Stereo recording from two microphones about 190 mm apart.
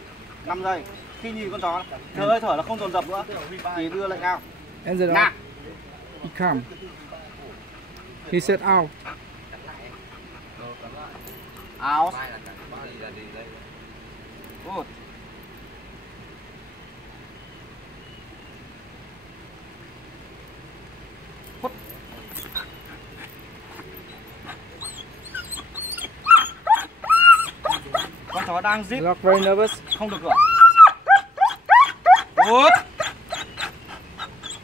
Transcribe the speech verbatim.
năm giây. Khi nhìn con chó thở hơi thở là không dồn dập nữa thì đưa lệnh out. And then out. He come. He said out. Out. Good. Put. Con chó đang zip. Not very nervous. Không được cửa. Good.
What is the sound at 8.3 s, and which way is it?
Speech, 65° right (ahead or behind).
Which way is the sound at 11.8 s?
Centre (ahead or behind).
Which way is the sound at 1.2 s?
Centre (ahead or behind).